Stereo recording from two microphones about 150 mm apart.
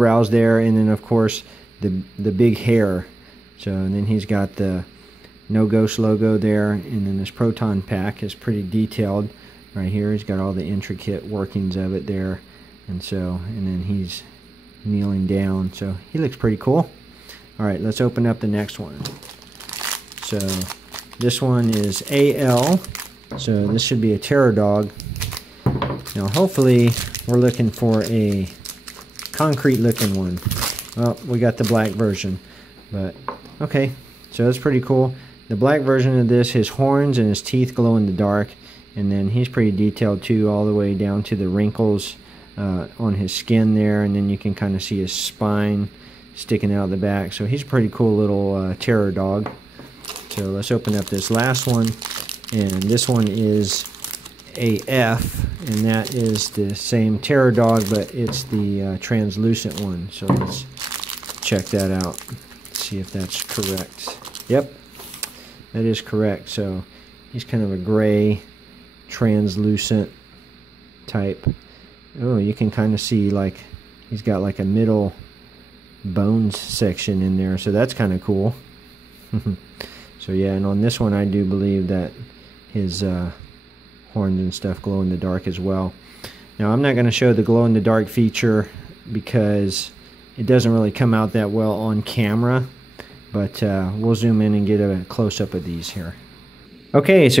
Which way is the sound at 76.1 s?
15° right (ahead or behind).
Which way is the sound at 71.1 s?
20° right (ahead or behind).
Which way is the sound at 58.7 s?
15° right (ahead or behind).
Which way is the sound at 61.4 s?
5° right (ahead or behind).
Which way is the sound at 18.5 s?
5° left (ahead or behind).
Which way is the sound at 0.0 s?
5° right (ahead or behind).